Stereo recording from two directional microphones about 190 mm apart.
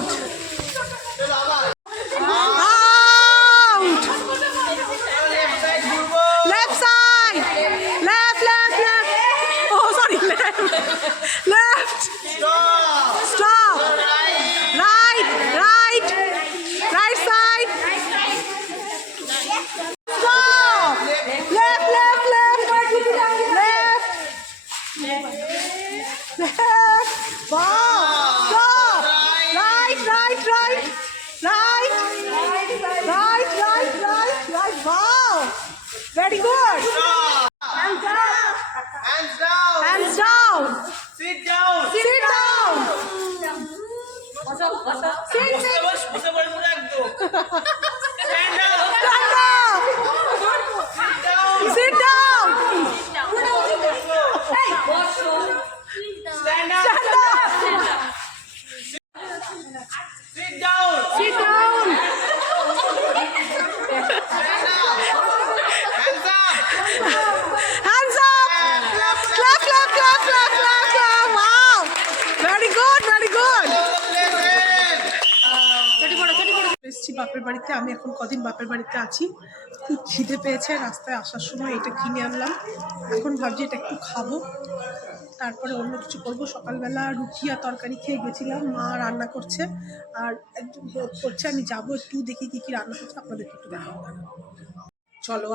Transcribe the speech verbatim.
Very good. Stop. Hands up. Hands down. Hands down. Sit down. Sit, Sit down. down. What's up? What's up? Sit, sit. Stand up. Stand up. Sit down. Sit down. Hey. Stand up. Stand up. Sit down. Sit down. Hands up! Clap, clap, clap, clap, clap, clap! Wow! Very good, very good. এসেছি বাপের বাড়িতে। আমি এখন কদিন বাপের বাড়িতে আছি, খুব খিদে পেয়েছে। রাস্তায় আসার সময় এটা কিনে আনলাম, এখন ভাবছি এটা একটু খাবো, তারপরে অন্য কিছু করবো। সকালবেলা রুটি আর তরকারি খেয়ে গেছিলাম, মা রান্না করছে আর একদম করছে। আমি যাবো একটু দেখি কী কী রান্না করছে, আপনাদেরকে একটু দেখাবো। চলো।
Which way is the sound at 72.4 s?
Centre (ahead or behind).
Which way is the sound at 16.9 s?
Centre (ahead or behind).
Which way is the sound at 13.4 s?
Centre (ahead or behind).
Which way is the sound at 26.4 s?
15° left (ahead or behind).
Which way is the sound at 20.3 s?
5° right (ahead or behind).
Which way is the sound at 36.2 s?
10° left (ahead or behind).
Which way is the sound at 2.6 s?
5° left (ahead or behind).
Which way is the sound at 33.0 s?
10° left (ahead or behind).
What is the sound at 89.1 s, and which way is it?
A woman's voice, 10° right (ahead or behind).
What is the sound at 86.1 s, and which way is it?
A woman's voice, 10° right (ahead or behind).